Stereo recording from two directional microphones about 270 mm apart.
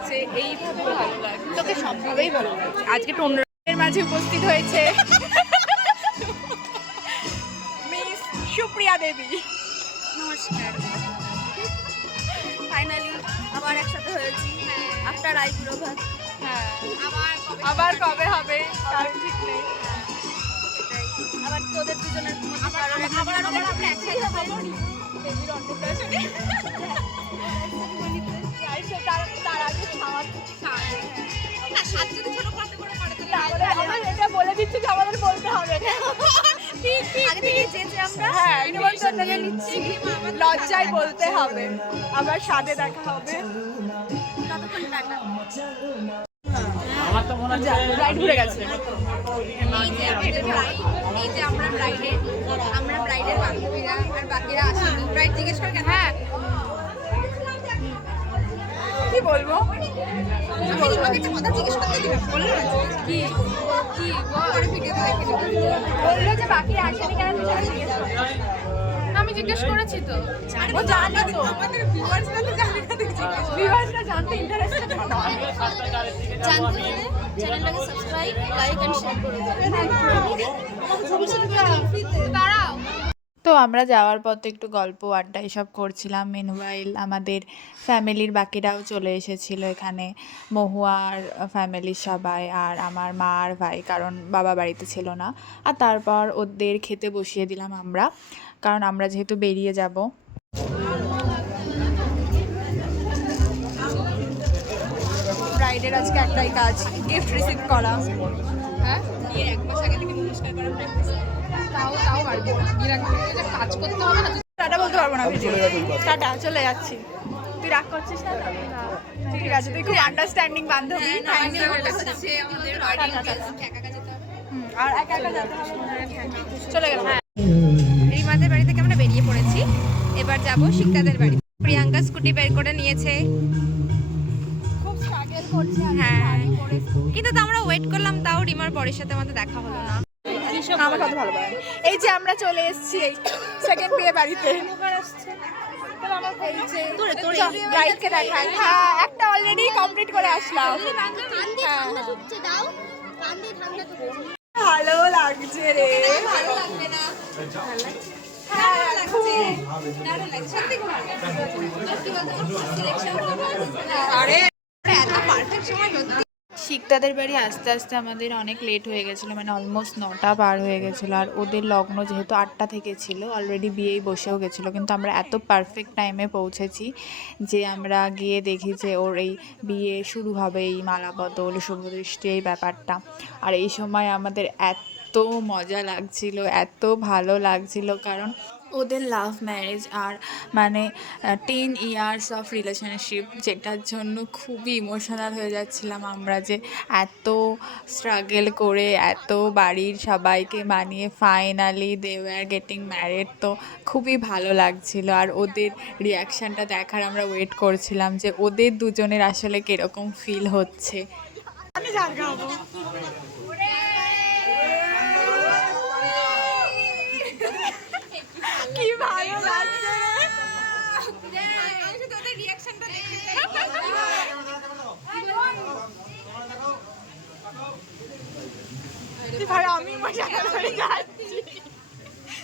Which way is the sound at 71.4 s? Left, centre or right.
Centre.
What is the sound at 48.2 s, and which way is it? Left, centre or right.
Speech, centre.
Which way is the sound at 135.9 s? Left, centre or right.
Centre.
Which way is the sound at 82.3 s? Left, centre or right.
Centre.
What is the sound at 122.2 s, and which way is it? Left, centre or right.
Speech, right.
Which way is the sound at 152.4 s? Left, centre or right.
Left.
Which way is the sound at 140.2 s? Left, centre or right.
Right.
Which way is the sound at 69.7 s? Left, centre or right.
Centre.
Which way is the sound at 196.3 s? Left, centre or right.
Left.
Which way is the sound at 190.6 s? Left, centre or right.
Left.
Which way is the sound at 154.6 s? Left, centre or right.
Centre.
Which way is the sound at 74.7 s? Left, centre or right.
Centre.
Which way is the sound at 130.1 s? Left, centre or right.
Centre.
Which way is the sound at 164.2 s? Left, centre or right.
Centre.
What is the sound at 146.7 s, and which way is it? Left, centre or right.
Speech, centre.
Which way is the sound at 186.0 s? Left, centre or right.
Left.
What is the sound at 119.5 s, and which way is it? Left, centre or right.
A woman's voice, centre.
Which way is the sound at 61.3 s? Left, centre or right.
Centre.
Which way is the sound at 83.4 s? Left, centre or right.
Left.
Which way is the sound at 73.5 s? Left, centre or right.
Centre.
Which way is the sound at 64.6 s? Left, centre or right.
Centre.